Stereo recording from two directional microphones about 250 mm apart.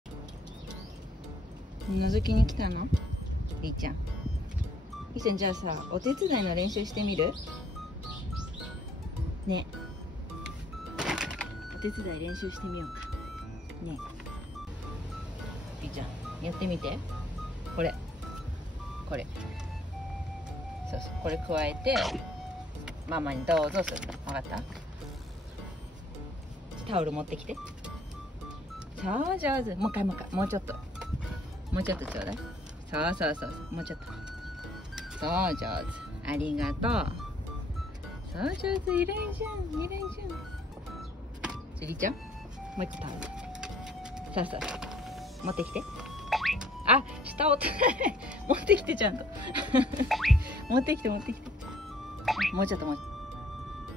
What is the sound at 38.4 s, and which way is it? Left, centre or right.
Music, centre.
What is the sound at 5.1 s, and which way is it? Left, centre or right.
Speech, centre.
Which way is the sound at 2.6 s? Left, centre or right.
Right.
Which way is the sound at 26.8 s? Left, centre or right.
Centre.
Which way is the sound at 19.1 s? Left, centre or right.
Centre.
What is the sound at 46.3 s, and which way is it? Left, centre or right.
Speech, centre.